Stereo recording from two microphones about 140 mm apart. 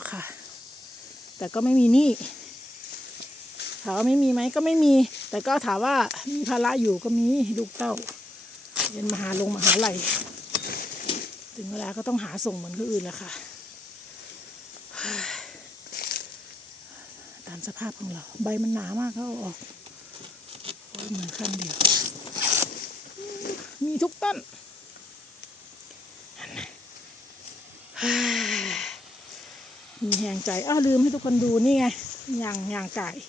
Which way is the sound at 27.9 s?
5° right (ahead or behind).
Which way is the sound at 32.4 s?
10° left (ahead or behind).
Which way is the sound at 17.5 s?
10° right (ahead or behind).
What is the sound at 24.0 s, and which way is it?
Speech, 5° left (ahead or behind).